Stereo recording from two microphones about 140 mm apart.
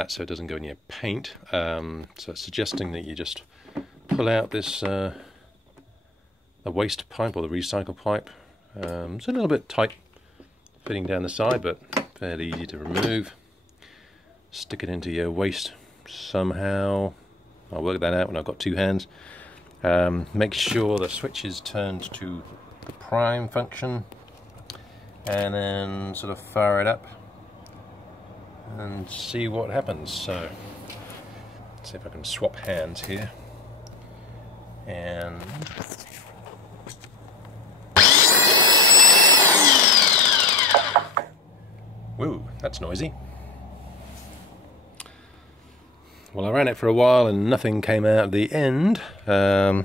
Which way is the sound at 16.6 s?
Centre (ahead or behind).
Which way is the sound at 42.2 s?
Centre (ahead or behind).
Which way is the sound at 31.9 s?
Centre (ahead or behind).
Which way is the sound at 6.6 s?
5° right (ahead or behind).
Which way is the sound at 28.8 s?
20° left (ahead or behind).